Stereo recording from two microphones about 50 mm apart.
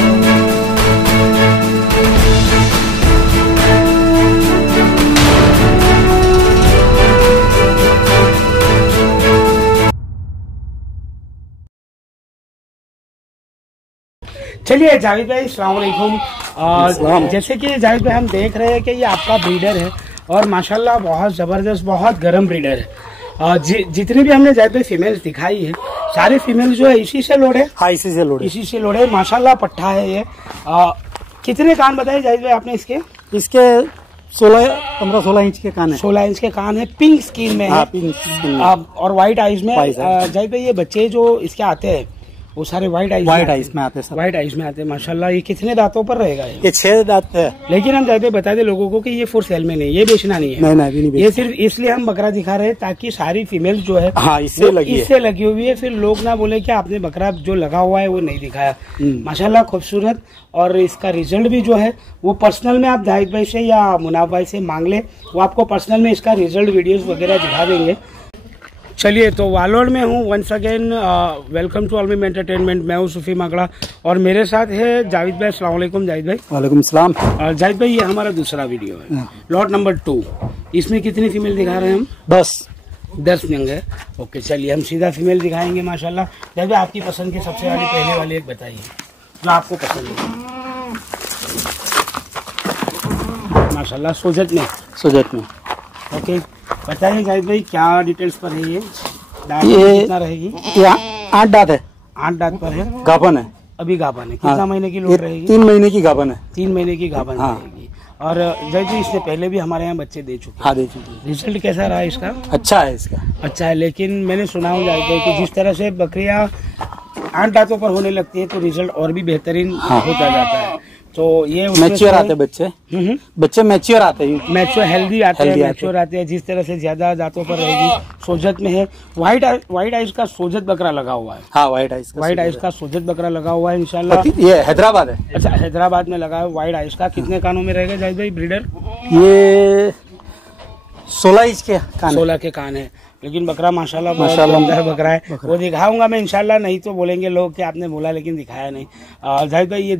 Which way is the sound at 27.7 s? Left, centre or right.
Left.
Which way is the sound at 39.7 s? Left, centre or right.
Left.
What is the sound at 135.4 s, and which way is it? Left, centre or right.
Speech, left.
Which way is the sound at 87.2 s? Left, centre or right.
Right.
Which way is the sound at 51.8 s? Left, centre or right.
Right.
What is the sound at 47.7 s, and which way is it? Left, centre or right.
Speech, right.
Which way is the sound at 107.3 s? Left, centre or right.
Centre.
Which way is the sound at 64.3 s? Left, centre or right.
Centre.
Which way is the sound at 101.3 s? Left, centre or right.
Centre.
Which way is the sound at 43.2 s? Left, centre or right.
Left.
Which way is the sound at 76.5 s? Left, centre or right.
Left.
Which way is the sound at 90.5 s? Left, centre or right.
Left.